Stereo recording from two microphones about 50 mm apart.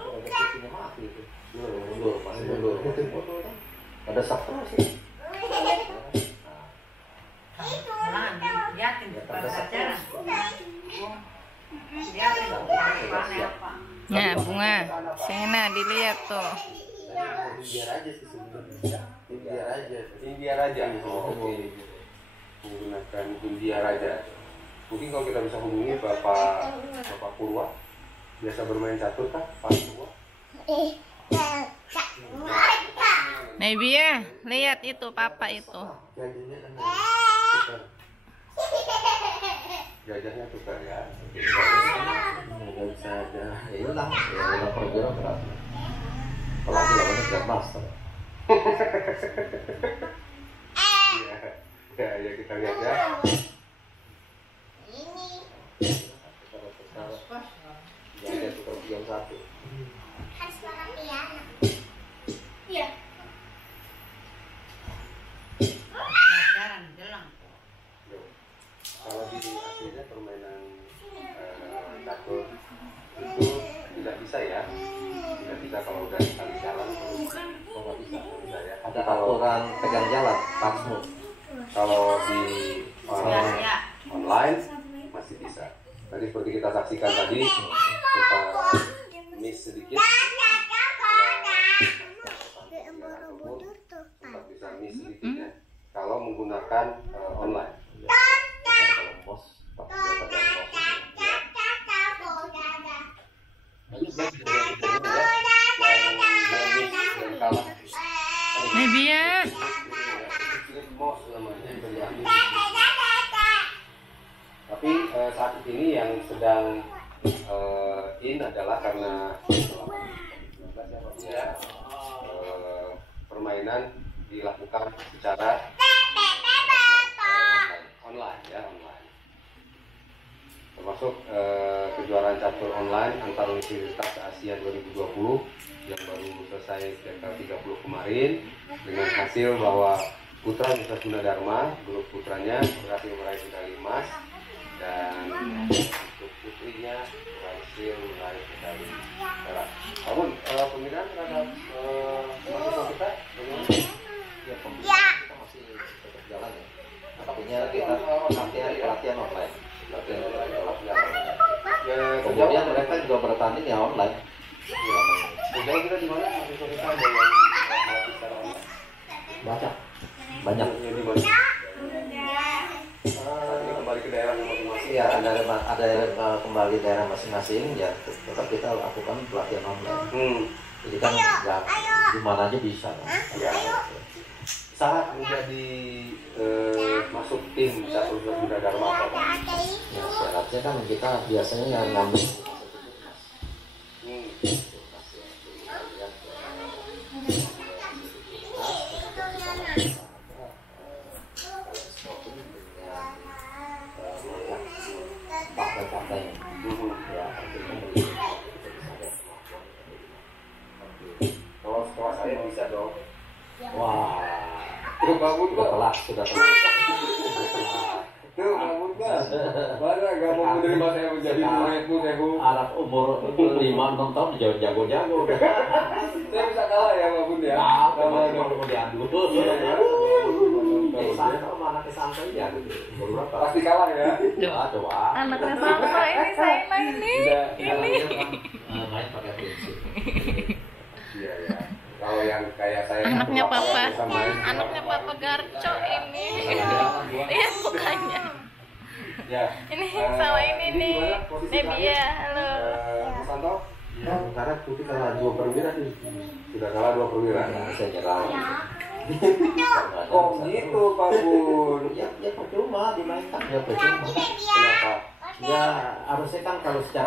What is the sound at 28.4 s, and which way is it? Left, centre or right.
Speech, left.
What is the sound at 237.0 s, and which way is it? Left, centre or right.
Speech, centre.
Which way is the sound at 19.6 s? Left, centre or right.
Right.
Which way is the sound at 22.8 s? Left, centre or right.
Centre.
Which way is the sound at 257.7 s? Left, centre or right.
Right.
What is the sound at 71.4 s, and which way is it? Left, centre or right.
Bow-wow, centre.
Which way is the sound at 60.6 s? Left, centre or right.
Centre.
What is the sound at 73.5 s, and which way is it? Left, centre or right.
Music, centre.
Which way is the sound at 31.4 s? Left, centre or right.
Left.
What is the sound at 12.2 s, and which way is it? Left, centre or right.
Speech, right.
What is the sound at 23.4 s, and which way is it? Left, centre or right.
Speech, centre.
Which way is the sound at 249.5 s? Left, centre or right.
Centre.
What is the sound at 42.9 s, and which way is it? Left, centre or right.
Speech, left.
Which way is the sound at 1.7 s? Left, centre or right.
Centre.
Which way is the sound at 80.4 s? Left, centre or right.
Left.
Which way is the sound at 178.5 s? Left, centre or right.
Centre.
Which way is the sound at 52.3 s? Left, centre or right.
Centre.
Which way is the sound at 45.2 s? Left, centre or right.
Centre.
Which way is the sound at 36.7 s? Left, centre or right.
Centre.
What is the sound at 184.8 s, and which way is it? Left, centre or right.
Speech, left.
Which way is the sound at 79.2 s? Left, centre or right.
Left.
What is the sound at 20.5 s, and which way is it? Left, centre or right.
A man's voice, left.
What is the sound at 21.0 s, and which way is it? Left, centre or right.
A man's voice, centre.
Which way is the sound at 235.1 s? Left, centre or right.
Left.